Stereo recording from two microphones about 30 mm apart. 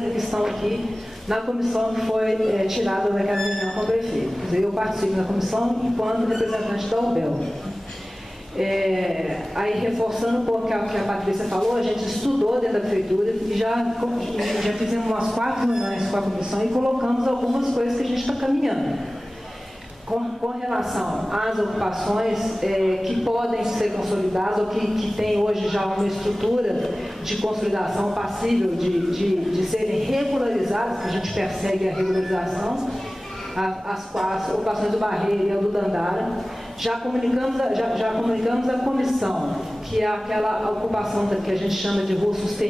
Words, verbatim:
Que estão aqui na comissão que foi é, tirada daquela reunião com o prefeito. Quer dizer, eu participo da comissão enquanto representante da U B E L. É, aí, reforçando um pouco o que a Patrícia falou, a gente estudou dentro da prefeitura e já, já fizemos umas quatro reuniões com a comissão e colocamos algumas coisas que a gente está caminhando. Com, com relação às ocupações é, que podem ser consolidadas ou que, que tem hoje já uma estrutura de consolidação passível de, de, de serem regularizadas, que a gente persegue a regularização, a, as, as ocupações do Barreiro e a do Dandara. Já comunicamos, a, já, já comunicamos a comissão, que é aquela ocupação que a gente chama de rua sustentida,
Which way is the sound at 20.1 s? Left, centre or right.
Right.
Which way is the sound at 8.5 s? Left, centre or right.
Centre.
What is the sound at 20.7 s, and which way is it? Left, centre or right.
A man's voice, centre.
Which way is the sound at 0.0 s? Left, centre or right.
Centre.